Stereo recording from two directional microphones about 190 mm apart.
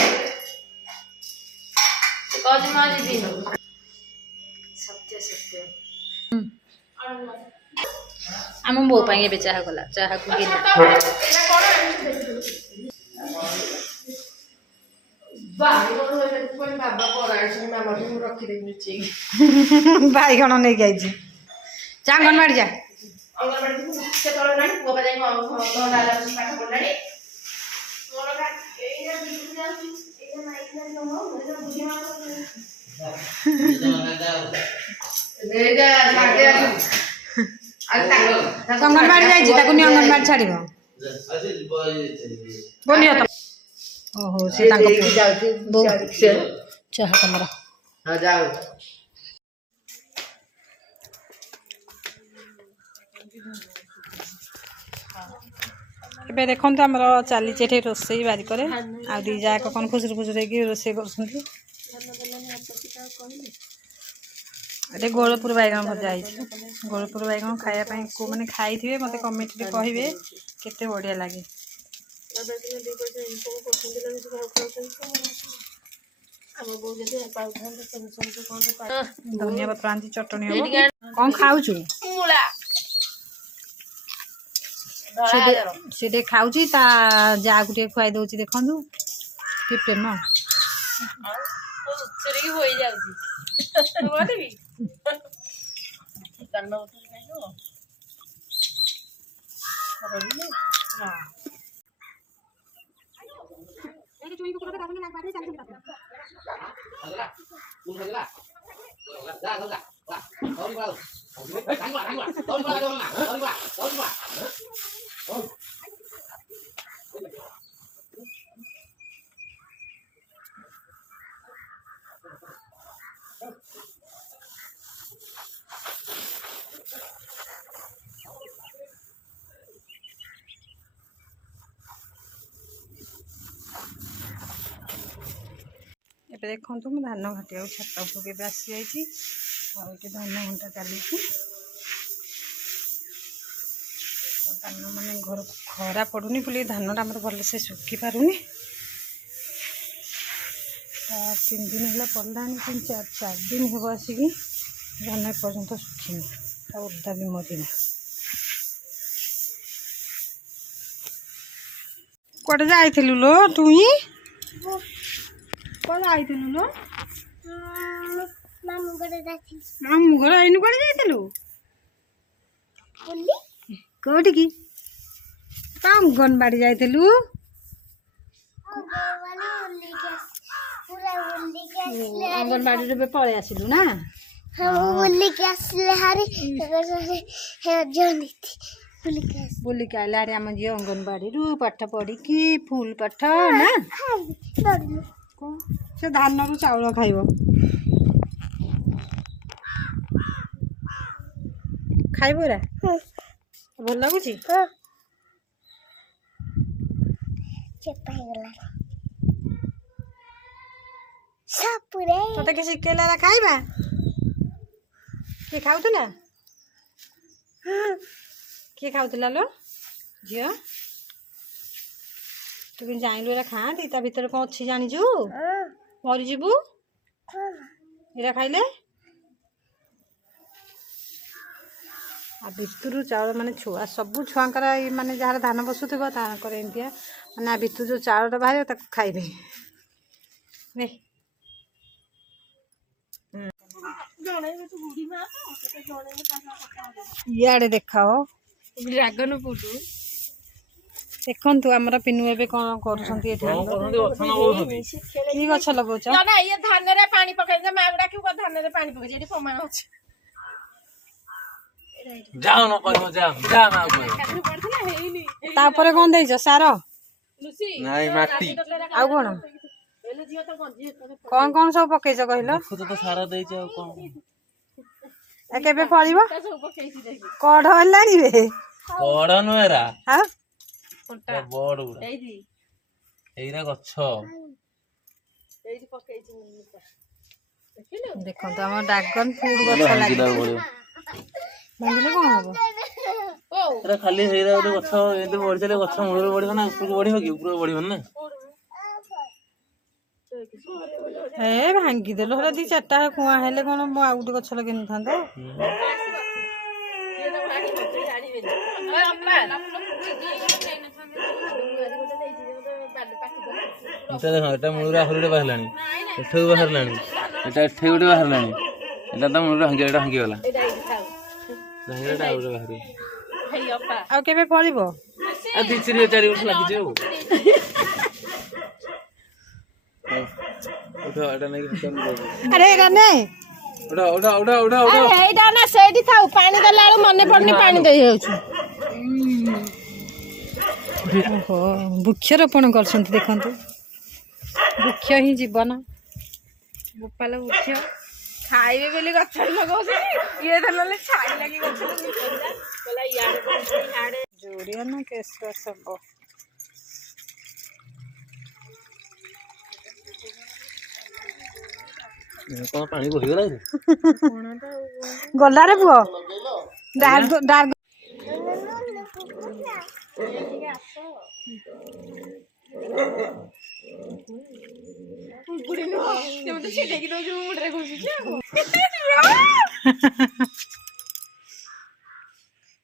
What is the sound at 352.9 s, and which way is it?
A woman's voice, 20° left (ahead or behind).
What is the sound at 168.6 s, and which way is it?
Child singing, 5° left (ahead or behind).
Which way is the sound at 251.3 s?
35° right (ahead or behind).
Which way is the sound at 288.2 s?
5° right (ahead or behind).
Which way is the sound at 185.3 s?
10° left (ahead or behind).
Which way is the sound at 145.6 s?
15° right (ahead or behind).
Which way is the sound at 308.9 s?
45° left (ahead or behind).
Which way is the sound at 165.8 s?
30° left (ahead or behind).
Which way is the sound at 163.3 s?
40° left (ahead or behind).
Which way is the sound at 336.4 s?
20° left (ahead or behind).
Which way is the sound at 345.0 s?
Centre (ahead or behind).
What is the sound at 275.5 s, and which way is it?
Speech, 15° right (ahead or behind).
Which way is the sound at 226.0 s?
25° right (ahead or behind).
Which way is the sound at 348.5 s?
50° right (ahead or behind).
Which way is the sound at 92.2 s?
25° left (ahead or behind).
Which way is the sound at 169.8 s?
65° left (ahead or behind).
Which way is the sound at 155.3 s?
20° right (ahead or behind).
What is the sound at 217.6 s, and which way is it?
Owl, 5° left (ahead or behind).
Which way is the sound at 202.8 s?
35° right (ahead or behind).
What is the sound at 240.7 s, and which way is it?
Speech, 45° right (ahead or behind).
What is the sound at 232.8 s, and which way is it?
Speech, 15° right (ahead or behind).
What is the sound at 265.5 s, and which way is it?
A woman's voice, 15° right (ahead or behind).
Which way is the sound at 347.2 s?
55° right (ahead or behind).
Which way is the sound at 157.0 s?
10° right (ahead or behind).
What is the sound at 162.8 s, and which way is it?
Speech, 25° left (ahead or behind).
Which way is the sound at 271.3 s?
10° right (ahead or behind).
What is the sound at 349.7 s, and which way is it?
Speech, 10° right (ahead or behind).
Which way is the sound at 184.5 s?
25° right (ahead or behind).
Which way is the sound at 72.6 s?
25° left (ahead or behind).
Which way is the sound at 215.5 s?
25° right (ahead or behind).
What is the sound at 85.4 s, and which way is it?
Speech, 10° right (ahead or behind).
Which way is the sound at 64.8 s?
10° right (ahead or behind).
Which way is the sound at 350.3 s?
15° left (ahead or behind).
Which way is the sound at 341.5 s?
55° right (ahead or behind).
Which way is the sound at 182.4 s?
40° left (ahead or behind).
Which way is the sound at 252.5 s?
15° right (ahead or behind).